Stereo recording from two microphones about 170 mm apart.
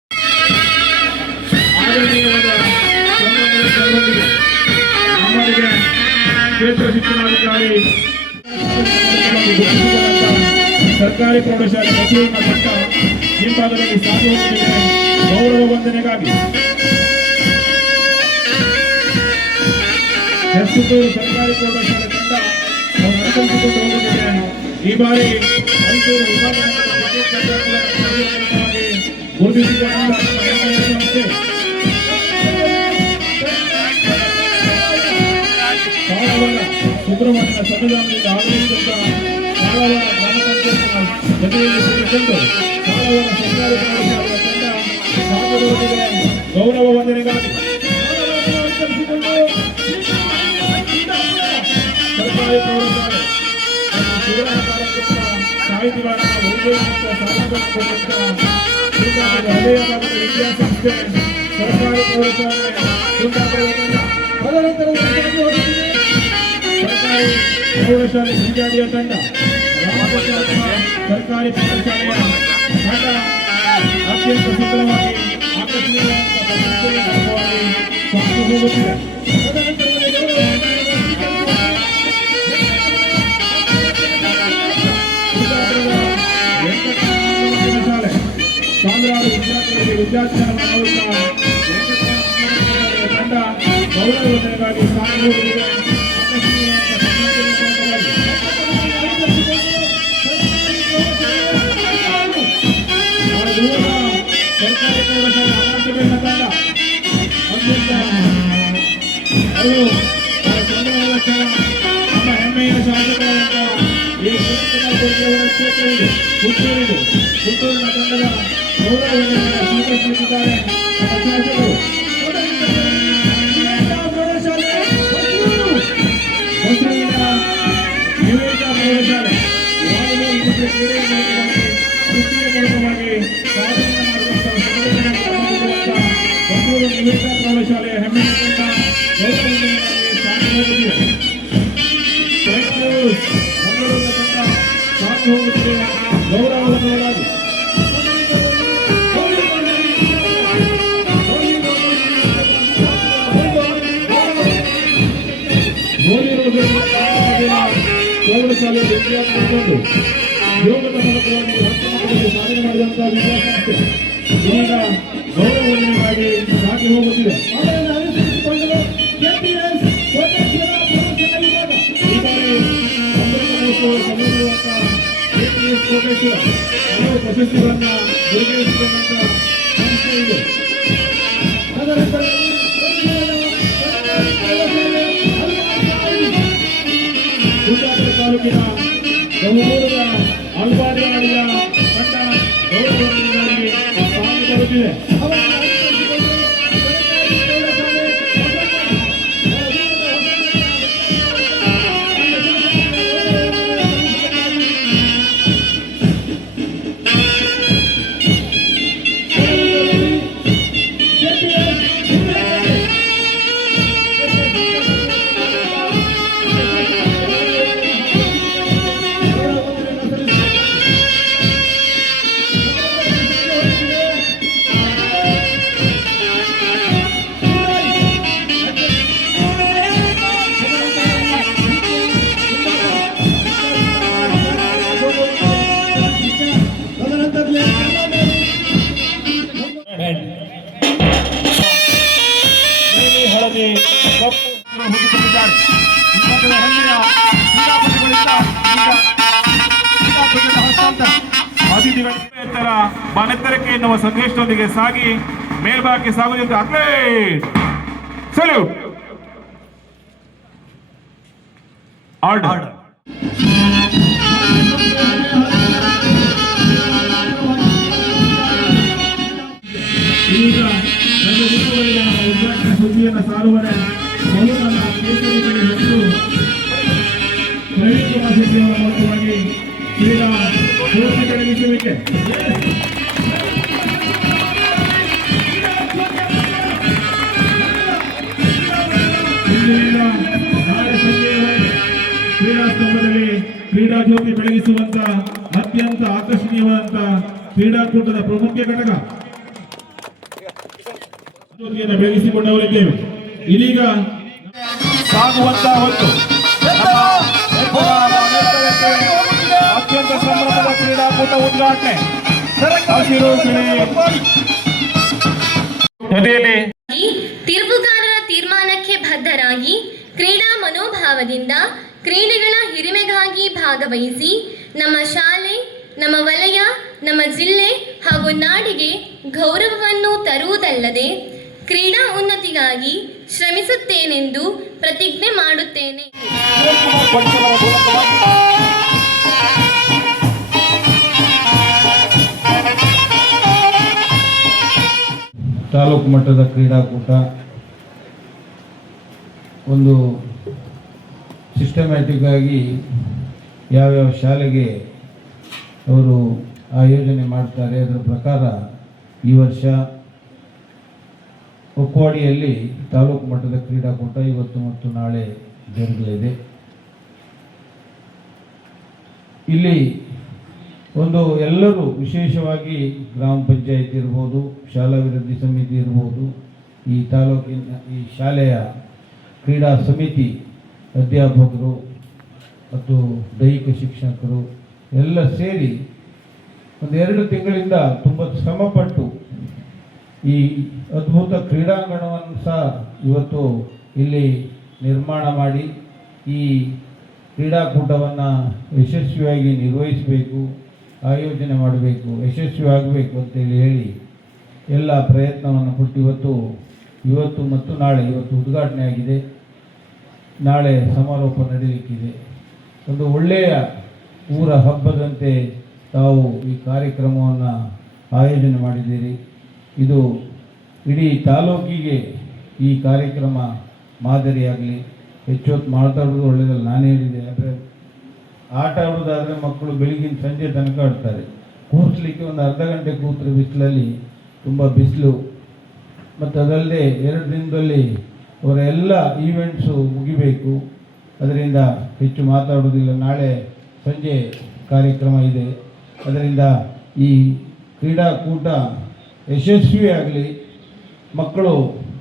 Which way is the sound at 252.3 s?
10° left (ahead or behind).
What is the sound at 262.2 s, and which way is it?
A man's voice, centre (ahead or behind).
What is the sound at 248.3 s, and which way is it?
Music, 90° left.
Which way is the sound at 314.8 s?
25° right (ahead or behind).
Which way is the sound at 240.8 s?
55° left (ahead or behind).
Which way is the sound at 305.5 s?
25° left (ahead or behind).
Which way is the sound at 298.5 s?
45° right (ahead or behind).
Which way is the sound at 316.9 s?
25° right (ahead or behind).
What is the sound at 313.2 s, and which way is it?
Speech, 15° right (ahead or behind).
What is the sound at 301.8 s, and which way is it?
A man's voice, 40° right (ahead or behind).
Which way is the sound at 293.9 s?
45° right (ahead or behind).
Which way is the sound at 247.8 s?
75° left (ahead or behind).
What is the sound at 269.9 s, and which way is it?
Music, 85° left.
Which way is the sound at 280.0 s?
40° right (ahead or behind).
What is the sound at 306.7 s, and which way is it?
Music, centre (ahead or behind).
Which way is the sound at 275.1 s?
30° right (ahead or behind).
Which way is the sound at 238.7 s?
30° right (ahead or behind).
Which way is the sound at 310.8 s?
20° left (ahead or behind).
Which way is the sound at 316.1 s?
Centre (ahead or behind).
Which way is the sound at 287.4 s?
40° right (ahead or behind).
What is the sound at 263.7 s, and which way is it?
Music, 5° left (ahead or behind).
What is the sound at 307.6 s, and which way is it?
Speech, 5° right (ahead or behind).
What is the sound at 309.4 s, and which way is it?
Music, 10° right (ahead or behind).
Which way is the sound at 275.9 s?
40° right (ahead or behind).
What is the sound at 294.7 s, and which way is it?
A man's voice, 50° right (ahead or behind).